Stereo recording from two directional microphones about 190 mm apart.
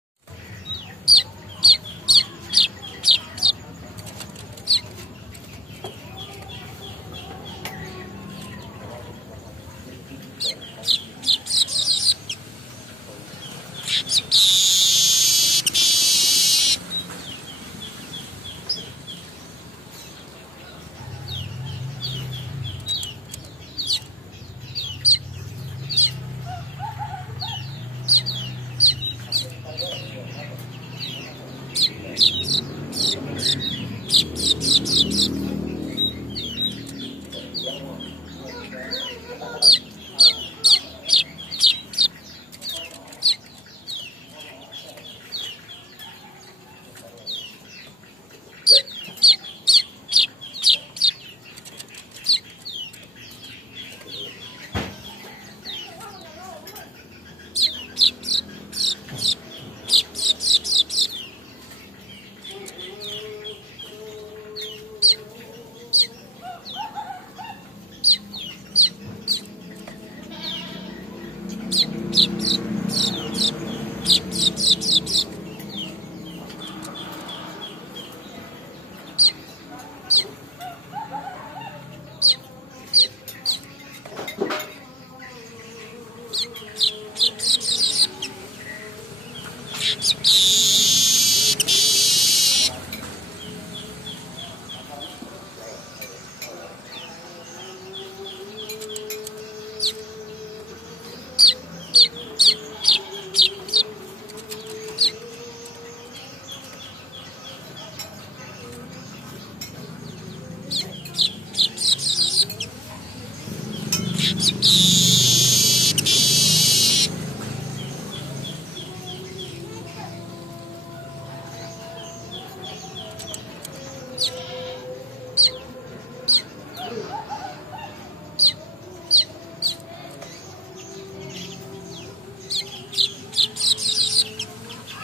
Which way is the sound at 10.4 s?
Centre (ahead or behind).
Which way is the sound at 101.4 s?
5° right (ahead or behind).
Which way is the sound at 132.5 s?
Centre (ahead or behind).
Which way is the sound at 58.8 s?
Centre (ahead or behind).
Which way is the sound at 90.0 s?
Centre (ahead or behind).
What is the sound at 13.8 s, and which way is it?
Bird, centre (ahead or behind).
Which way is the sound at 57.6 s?
Centre (ahead or behind).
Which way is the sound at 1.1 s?
Centre (ahead or behind).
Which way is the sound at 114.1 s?
Centre (ahead or behind).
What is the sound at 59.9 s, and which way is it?
Bird, centre (ahead or behind).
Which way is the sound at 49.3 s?
5° right (ahead or behind).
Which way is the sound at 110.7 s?
Centre (ahead or behind).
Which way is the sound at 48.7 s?
Centre (ahead or behind).